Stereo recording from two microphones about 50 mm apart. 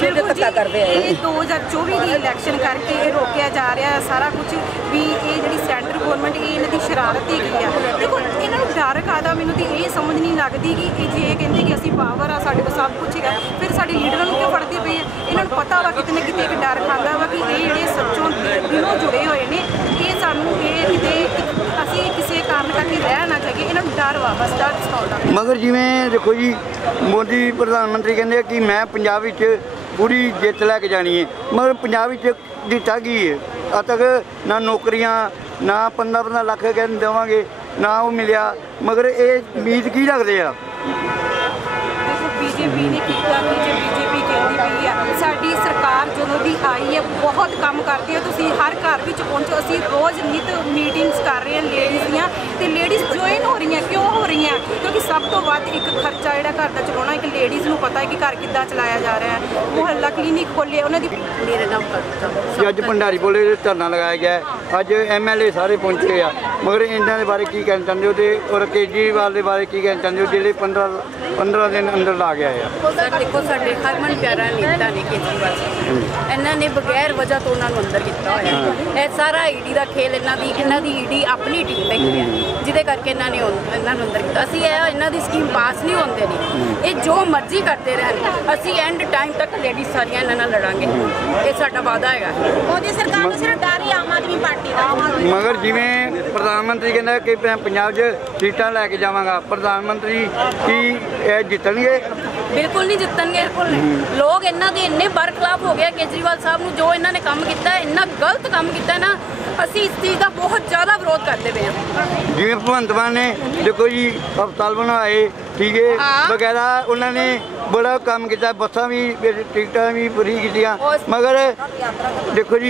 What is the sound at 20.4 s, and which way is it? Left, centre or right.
Speech, centre.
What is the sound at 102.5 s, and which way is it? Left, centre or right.
Speech, centre.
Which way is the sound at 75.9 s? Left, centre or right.
Centre.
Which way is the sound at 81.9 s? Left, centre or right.
Centre.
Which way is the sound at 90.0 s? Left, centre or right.
Centre.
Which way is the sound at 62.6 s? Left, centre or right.
Centre.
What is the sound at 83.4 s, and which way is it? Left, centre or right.
Speech, centre.